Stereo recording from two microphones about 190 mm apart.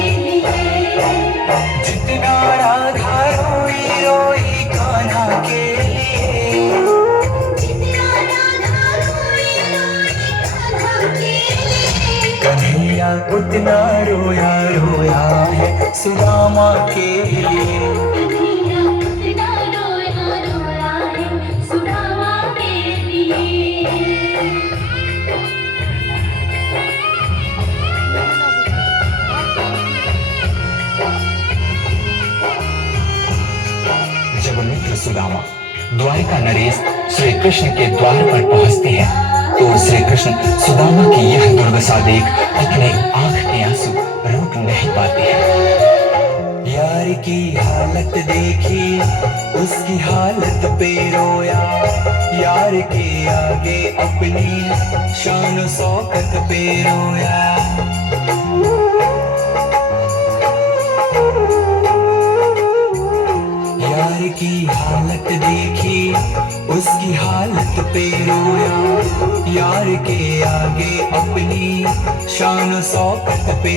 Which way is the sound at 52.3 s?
20° left (ahead or behind).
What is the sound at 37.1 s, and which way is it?
Music, 30° left (ahead or behind).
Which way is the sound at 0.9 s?
25° left (ahead or behind).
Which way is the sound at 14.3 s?
30° left (ahead or behind).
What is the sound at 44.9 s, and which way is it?
Music, 30° left (ahead or behind).